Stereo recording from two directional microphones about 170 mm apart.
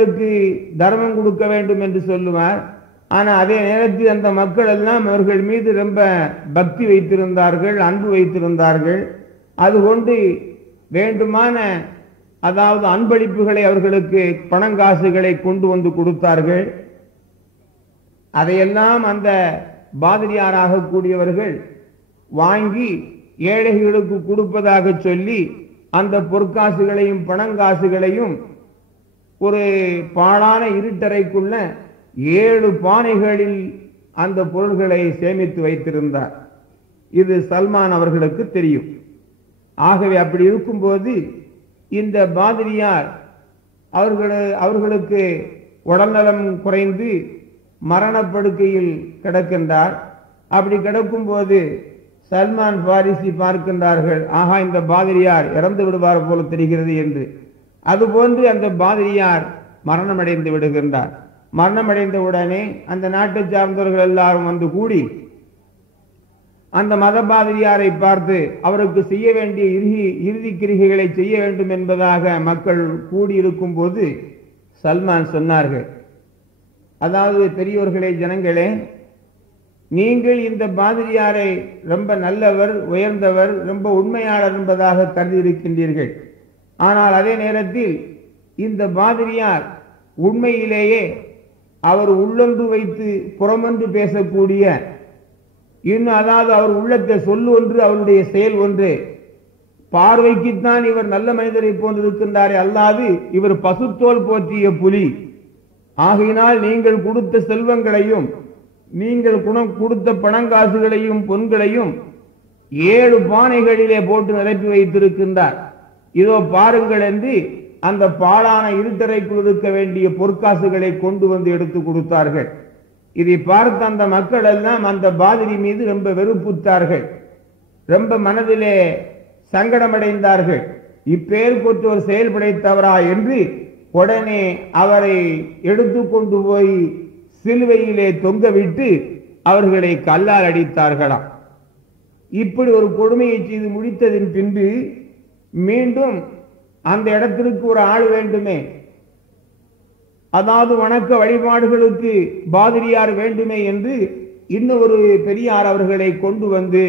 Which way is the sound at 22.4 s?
50° left (ahead or behind).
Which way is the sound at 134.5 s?
50° left (ahead or behind).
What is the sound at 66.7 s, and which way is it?
A man's voice, 50° left (ahead or behind).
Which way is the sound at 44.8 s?
50° left (ahead or behind).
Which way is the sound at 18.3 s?
50° left (ahead or behind).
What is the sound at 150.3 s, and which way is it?
A man's voice, 45° left (ahead or behind).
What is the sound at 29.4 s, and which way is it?
A man's voice, 45° left (ahead or behind).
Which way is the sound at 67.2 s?
45° left (ahead or behind).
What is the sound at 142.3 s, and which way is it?
A man's voice, 50° left (ahead or behind).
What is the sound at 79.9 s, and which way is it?
A man's voice, 45° left (ahead or behind).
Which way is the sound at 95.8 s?
50° left (ahead or behind).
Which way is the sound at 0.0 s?
50° left (ahead or behind).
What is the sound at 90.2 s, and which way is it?
A man's voice, 55° left (ahead or behind).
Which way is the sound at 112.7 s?
50° left (ahead or behind).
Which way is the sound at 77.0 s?
55° left (ahead or behind).